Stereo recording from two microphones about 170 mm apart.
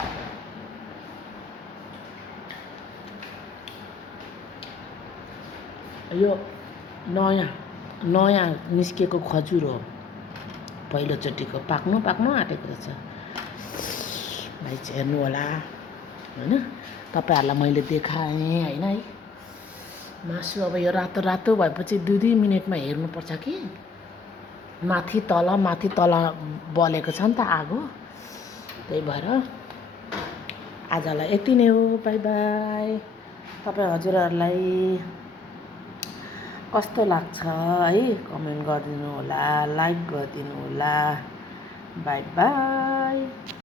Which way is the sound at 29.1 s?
35° left (ahead or behind).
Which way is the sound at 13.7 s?
50° left (ahead or behind).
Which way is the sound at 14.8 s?
45° left (ahead or behind).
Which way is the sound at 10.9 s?
40° left (ahead or behind).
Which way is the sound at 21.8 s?
10° left (ahead or behind).